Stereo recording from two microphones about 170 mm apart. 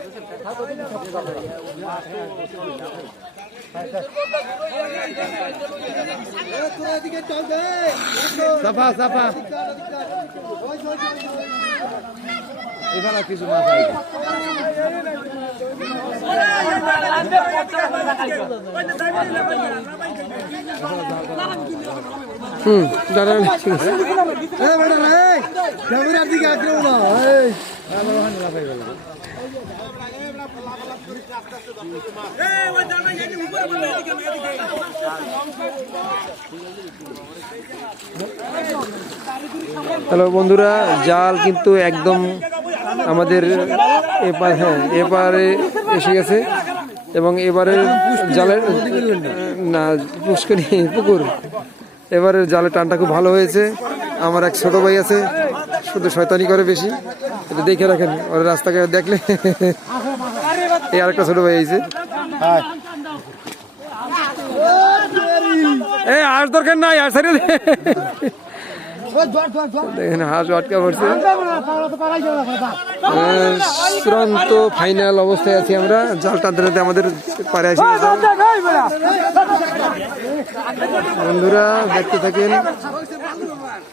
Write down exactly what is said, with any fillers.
সাফা সাফা এখানে কিছু মাছ হুম দাদা ঠিক আছে এ বড় রে ক্যামেরার দিকে আগ্রহ না এই ভালো হয় না ভাই বল এই ওই দাদা এই উপরে বল এদিকে এদিকে হ্যালো বন্ধুরা, জাল কিন্তু একদম আমাদের এপার হ্যাঁ এপারে এসে গেছে এবং এবারে জালের না পুষ্করি পুকুর এবারের জালের টানটা খুব ভালো হয়েছে। আমার এক ছোট ভাই আছে, শুধু শয়তানি করে বেশি, এটা দেখে রাখেন, ওরা রাস্তাকে দেখলে। এই আরেকটা ছোট ভাই আইছে, এই হাঁস দরকার নাই, হাঁস সারিয়ে দেখেন হাঁস আটকা পড়ছে। চূড়ান্ত ফাইনাল অবস্থায় আছি আমরা, জাল টানতে আমাদের পারে আসে। বন্ধুরা দেখতে থাকেন।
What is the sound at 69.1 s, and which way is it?
Speech, 60° right (ahead or behind).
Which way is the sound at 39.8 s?
Centre (ahead or behind).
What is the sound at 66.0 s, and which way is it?
A man's voice, 10° right (ahead or behind).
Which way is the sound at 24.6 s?
90° right.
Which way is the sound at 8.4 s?
90° left.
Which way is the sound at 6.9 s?
35° left (ahead or behind).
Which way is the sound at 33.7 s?
35° right (ahead or behind).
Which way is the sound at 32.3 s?
85° right.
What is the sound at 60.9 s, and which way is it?
Speech, 20° right (ahead or behind).